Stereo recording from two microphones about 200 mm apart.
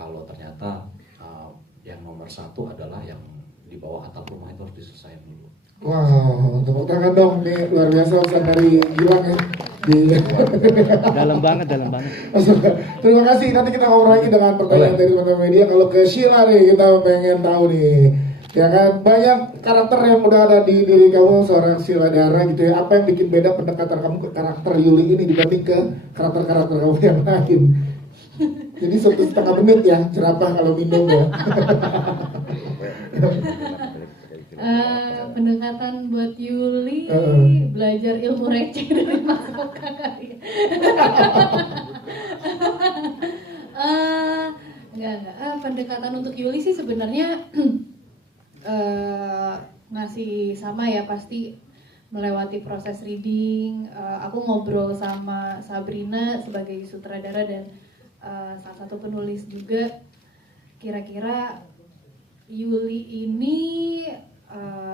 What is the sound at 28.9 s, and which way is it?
Speech, 50° right (ahead or behind).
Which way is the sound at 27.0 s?
50° right (ahead or behind).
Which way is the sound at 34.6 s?
55° right (ahead or behind).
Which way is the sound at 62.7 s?
50° right (ahead or behind).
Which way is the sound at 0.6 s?
50° right (ahead or behind).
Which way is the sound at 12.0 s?
55° right (ahead or behind).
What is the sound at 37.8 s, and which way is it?
Speech, 50° right (ahead or behind).